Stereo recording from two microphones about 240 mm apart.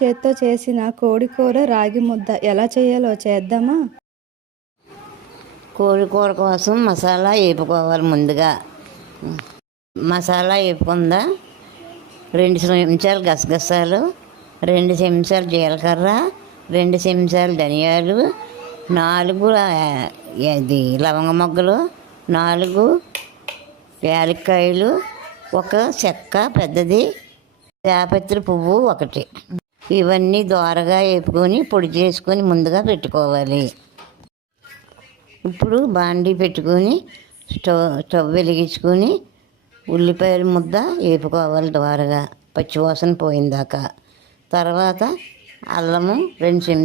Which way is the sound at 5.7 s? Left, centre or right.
Right.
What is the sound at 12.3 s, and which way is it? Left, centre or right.
Speech, right.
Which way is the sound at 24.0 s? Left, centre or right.
Right.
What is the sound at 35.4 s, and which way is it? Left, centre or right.
Speech, right.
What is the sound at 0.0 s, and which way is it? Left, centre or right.
A woman's voice, right.